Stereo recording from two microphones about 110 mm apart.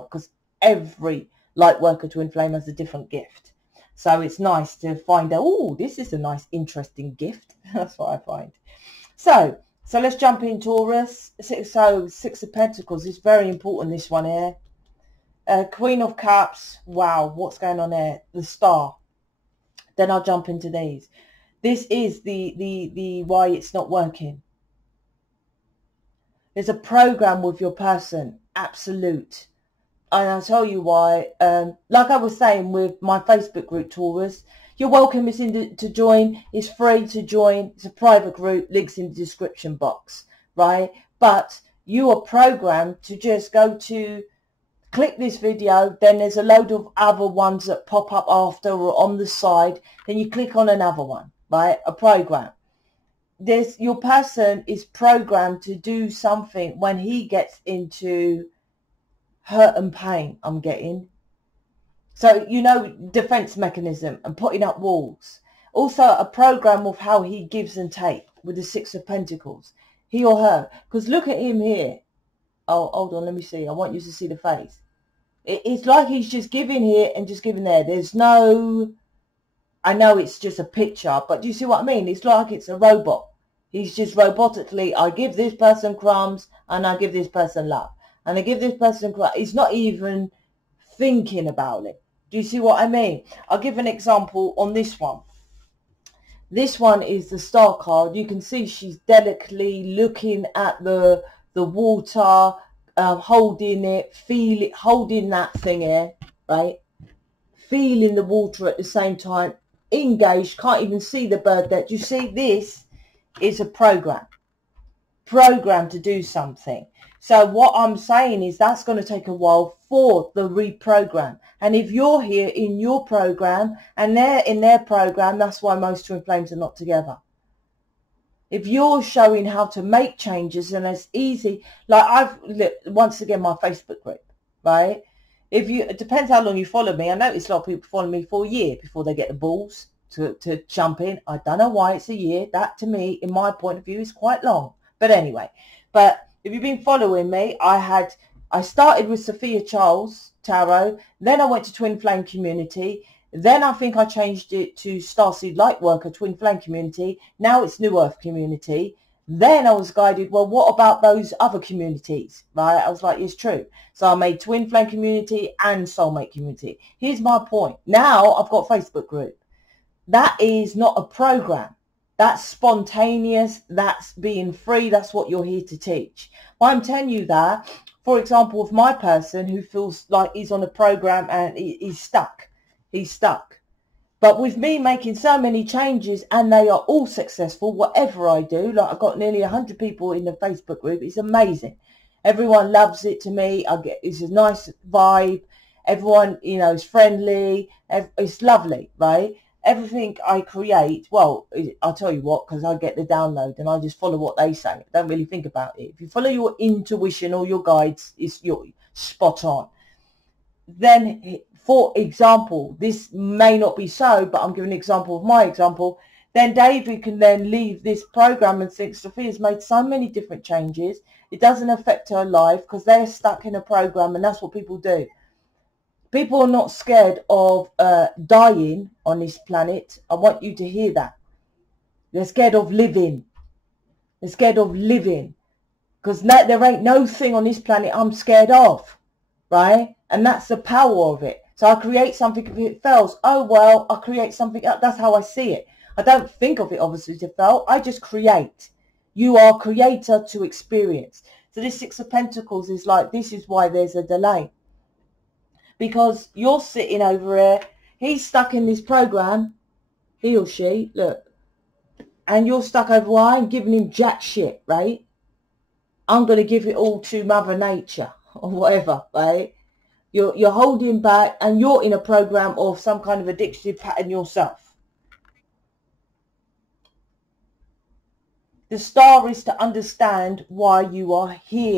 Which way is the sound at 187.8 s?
30° right (ahead or behind).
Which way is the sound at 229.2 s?
35° right (ahead or behind).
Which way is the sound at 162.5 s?
50° right (ahead or behind).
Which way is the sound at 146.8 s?
50° right (ahead or behind).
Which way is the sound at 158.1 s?
30° right (ahead or behind).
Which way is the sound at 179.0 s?
35° right (ahead or behind).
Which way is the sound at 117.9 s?
30° right (ahead or behind).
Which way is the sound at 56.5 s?
55° right (ahead or behind).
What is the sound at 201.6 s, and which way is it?
A woman's voice, 35° right (ahead or behind).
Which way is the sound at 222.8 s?
35° right (ahead or behind).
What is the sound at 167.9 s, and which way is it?
Speech, 40° right (ahead or behind).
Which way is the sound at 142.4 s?
50° right (ahead or behind).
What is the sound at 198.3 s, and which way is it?
A woman's voice, 30° right (ahead or behind).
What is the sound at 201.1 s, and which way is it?
Speech, 50° right (ahead or behind).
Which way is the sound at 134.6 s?
45° right (ahead or behind).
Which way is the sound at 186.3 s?
40° right (ahead or behind).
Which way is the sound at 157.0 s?
45° right (ahead or behind).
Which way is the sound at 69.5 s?
55° right (ahead or behind).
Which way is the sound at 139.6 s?
30° right (ahead or behind).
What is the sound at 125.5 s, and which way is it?
Speech, 40° right (ahead or behind).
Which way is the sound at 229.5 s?
50° right (ahead or behind).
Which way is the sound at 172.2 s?
30° right (ahead or behind).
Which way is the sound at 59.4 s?
30° right (ahead or behind).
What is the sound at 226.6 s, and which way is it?
Speech, 30° right (ahead or behind).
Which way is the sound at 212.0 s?
30° right (ahead or behind).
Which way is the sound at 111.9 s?
35° right (ahead or behind).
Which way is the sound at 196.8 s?
35° right (ahead or behind).